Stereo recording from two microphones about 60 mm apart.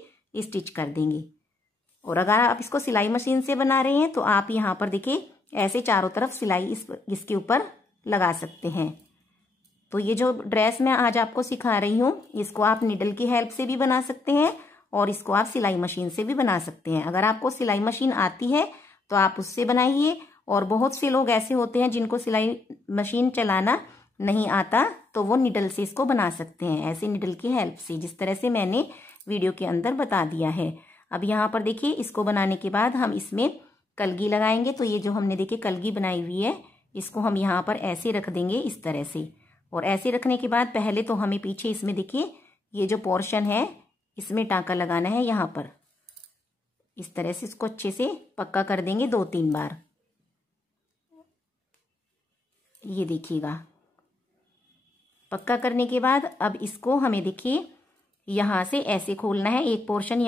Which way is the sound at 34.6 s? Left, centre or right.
Left.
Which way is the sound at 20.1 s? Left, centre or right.
Left.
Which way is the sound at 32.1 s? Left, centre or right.
Left.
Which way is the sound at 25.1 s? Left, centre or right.
Left.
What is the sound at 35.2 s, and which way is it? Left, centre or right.
A woman's voice, left.